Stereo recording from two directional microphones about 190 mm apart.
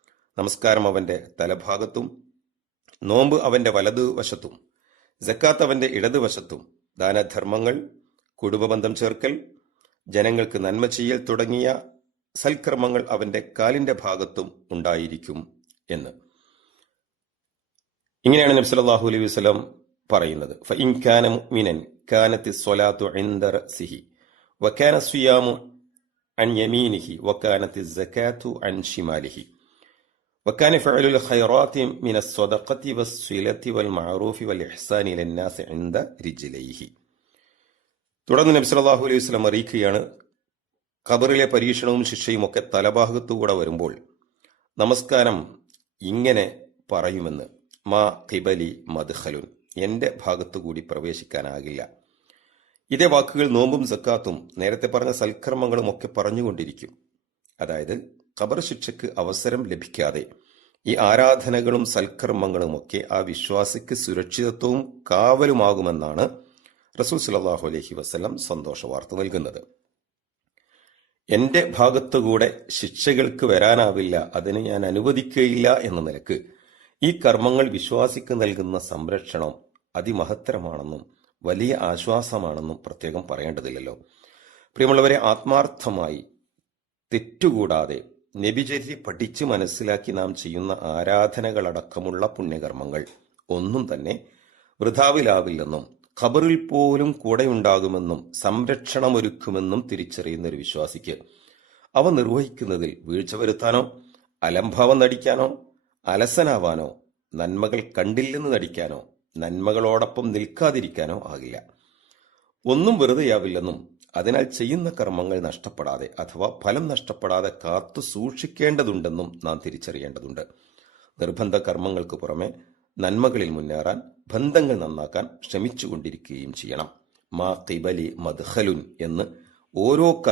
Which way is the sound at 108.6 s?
40° right (ahead or behind).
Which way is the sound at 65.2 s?
45° right (ahead or behind).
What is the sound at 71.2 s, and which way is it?
A man's voice, 40° right (ahead or behind).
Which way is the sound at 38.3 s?
45° right (ahead or behind).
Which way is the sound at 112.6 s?
35° right (ahead or behind).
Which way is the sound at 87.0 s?
45° right (ahead or behind).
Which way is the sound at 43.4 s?
45° right (ahead or behind).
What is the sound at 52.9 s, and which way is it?
A man's voice, 40° right (ahead or behind).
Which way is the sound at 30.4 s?
40° right (ahead or behind).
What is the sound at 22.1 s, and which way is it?
A man's voice, 40° right (ahead or behind).